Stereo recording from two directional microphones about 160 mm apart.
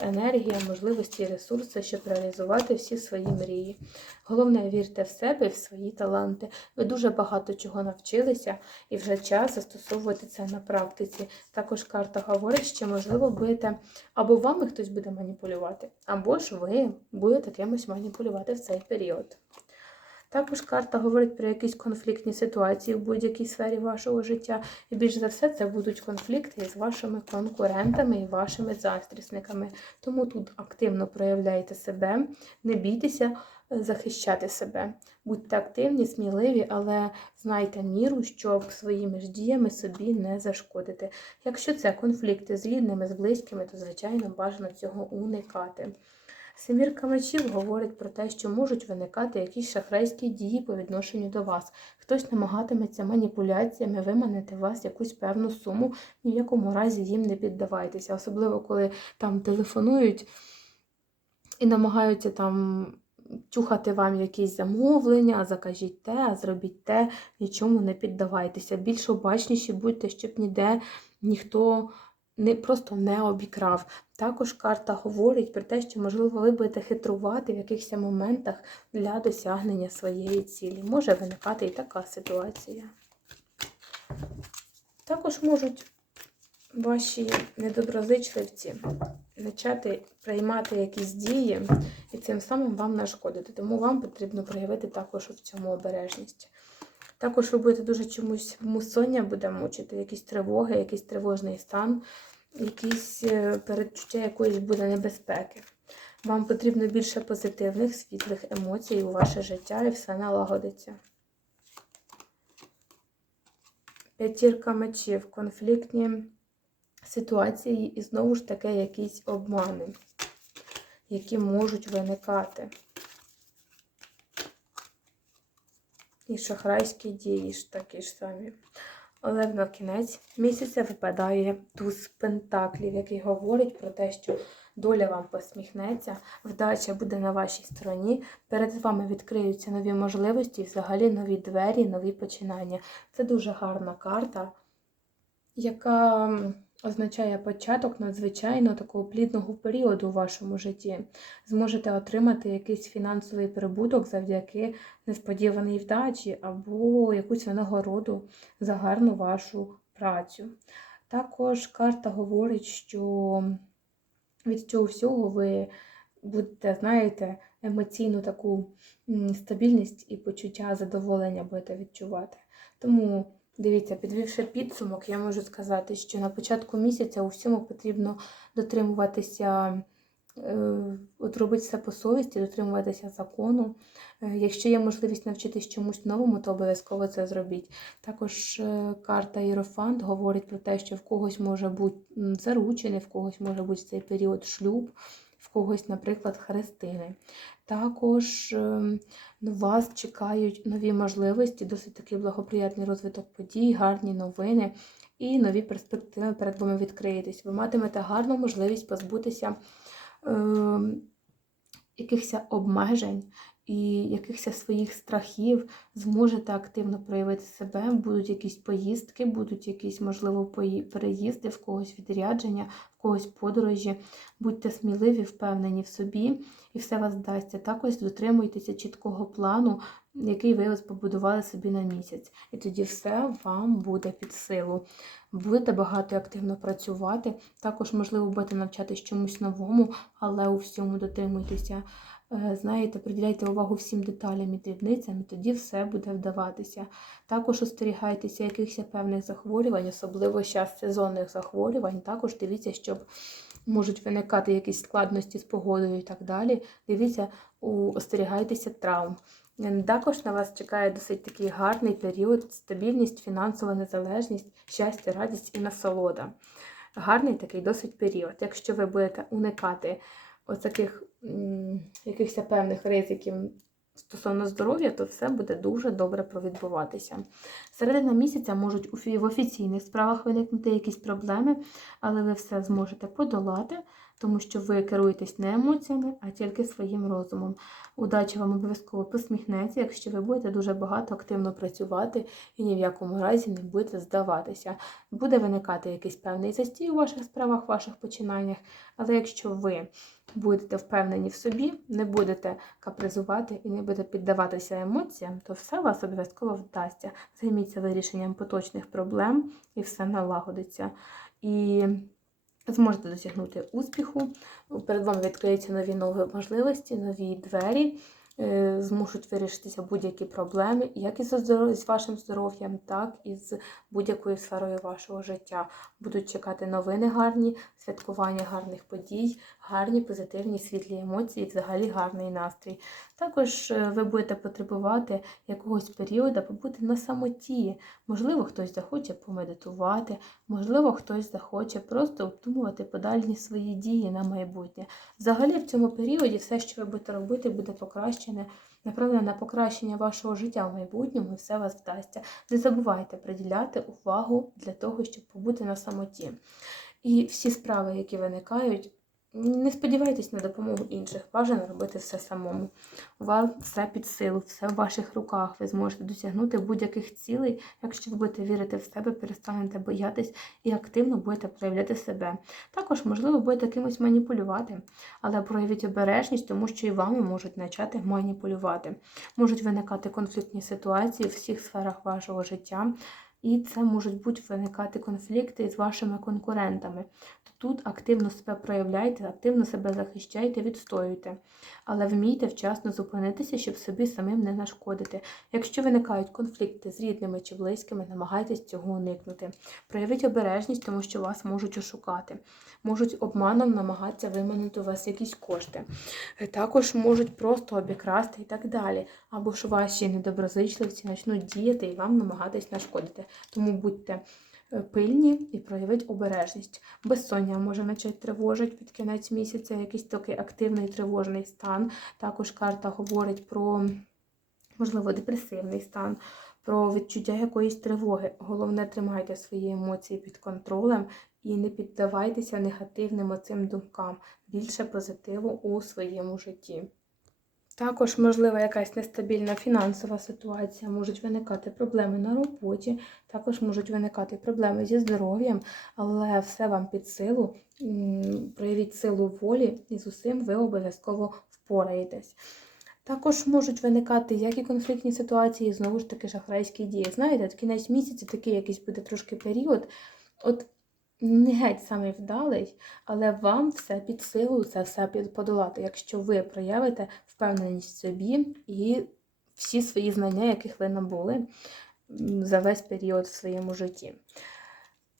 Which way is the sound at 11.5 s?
30° right (ahead or behind).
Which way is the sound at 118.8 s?
20° right (ahead or behind).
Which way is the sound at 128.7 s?
15° right (ahead or behind).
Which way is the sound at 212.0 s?
25° right (ahead or behind).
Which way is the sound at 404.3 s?
40° right (ahead or behind).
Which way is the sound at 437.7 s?
Centre (ahead or behind).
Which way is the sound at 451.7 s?
25° right (ahead or behind).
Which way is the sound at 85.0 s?
20° right (ahead or behind).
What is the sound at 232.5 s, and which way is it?
Speech, 35° right (ahead or behind).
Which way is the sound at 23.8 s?
20° right (ahead or behind).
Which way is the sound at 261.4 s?
10° right (ahead or behind).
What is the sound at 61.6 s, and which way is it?
Speech, 30° right (ahead or behind).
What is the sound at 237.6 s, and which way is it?
Speech, 30° right (ahead or behind).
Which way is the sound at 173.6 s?
25° right (ahead or behind).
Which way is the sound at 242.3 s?
30° right (ahead or behind).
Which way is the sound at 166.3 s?
40° right (ahead or behind).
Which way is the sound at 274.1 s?
10° right (ahead or behind).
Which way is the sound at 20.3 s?
20° right (ahead or behind).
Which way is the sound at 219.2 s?
25° right (ahead or behind).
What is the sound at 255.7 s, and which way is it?
Speech, 30° right (ahead or behind).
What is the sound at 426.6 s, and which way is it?
Speech, 25° right (ahead or behind).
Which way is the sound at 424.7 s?
15° right (ahead or behind).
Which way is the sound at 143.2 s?
30° right (ahead or behind).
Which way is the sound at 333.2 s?
15° right (ahead or behind).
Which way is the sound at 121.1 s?
20° right (ahead or behind).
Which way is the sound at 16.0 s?
20° right (ahead or behind).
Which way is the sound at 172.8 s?
45° right (ahead or behind).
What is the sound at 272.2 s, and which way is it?
Speech, 30° right (ahead or behind).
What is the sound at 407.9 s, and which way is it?
Speech, 15° right (ahead or behind).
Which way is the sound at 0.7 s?
35° right (ahead or behind).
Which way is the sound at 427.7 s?
20° right (ahead or behind).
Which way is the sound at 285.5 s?
15° right (ahead or behind).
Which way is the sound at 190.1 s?
30° right (ahead or behind).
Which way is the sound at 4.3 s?
30° right (ahead or behind).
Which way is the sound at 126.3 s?
15° right (ahead or behind).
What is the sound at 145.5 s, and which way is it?
Speech, 35° right (ahead or behind).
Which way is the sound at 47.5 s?
15° right (ahead or behind).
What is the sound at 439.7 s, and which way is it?
A woman's voice, 15° right (ahead or behind).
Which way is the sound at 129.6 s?
5° right (ahead or behind).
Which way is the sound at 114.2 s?
15° right (ahead or behind).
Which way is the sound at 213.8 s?
20° right (ahead or behind).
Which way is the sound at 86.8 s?
15° right (ahead or behind).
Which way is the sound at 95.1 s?
25° right (ahead or behind).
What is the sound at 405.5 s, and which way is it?
Speech, 10° left (ahead or behind).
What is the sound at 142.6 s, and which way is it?
Speech, 20° right (ahead or behind).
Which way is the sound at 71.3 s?
40° right (ahead or behind).